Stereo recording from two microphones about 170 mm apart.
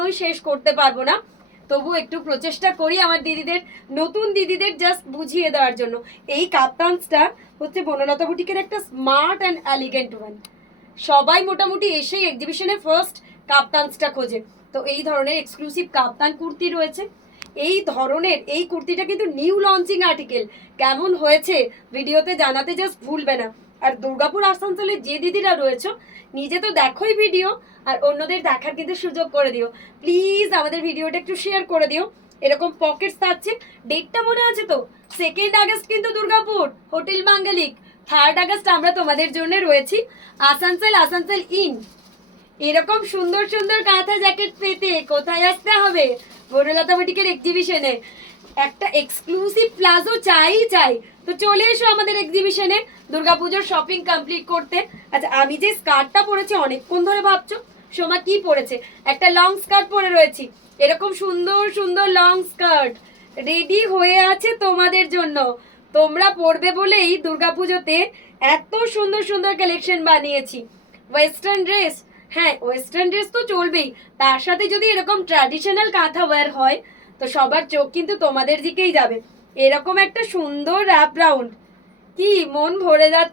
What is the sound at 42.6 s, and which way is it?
A woman's voice, 20° right (ahead or behind).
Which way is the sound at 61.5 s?
15° right (ahead or behind).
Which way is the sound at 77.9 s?
15° right (ahead or behind).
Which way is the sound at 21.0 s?
15° right (ahead or behind).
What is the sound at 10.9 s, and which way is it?
A woman's voice, 15° right (ahead or behind).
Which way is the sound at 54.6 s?
15° right (ahead or behind).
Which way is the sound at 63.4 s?
15° right (ahead or behind).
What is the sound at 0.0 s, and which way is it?
A woman's voice, 15° right (ahead or behind).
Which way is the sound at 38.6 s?
15° right (ahead or behind).